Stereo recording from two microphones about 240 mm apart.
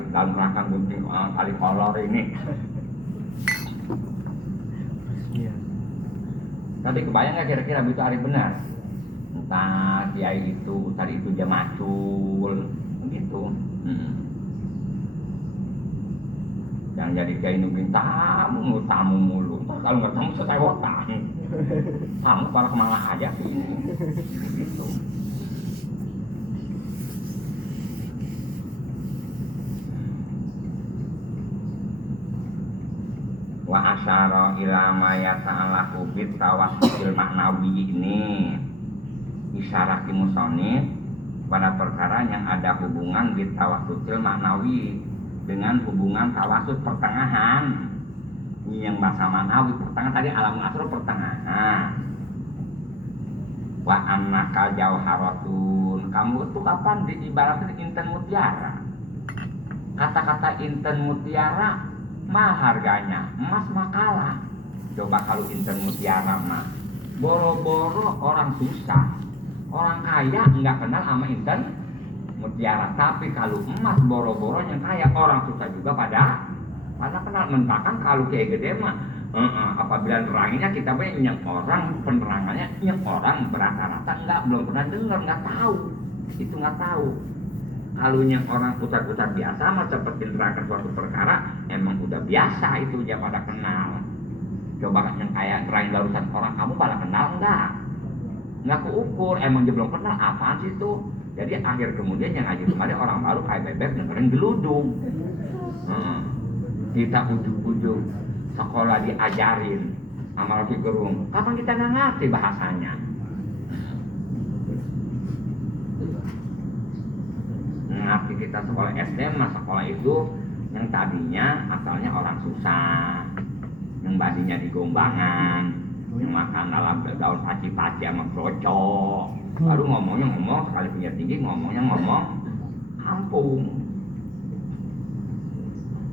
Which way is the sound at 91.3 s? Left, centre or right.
Right.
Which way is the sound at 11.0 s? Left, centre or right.
Right.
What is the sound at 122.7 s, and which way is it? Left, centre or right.
A man's voice, right.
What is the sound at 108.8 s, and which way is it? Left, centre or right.
A man's voice, right.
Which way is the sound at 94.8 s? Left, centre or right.
Right.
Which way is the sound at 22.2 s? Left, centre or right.
Right.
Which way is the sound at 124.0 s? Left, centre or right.
Right.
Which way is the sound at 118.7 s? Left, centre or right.
Right.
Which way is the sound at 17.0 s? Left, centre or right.
Right.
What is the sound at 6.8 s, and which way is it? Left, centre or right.
A man's voice, right.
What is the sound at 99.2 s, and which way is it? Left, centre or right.
A man's voice, right.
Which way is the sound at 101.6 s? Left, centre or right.
Right.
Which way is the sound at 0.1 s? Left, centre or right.
Right.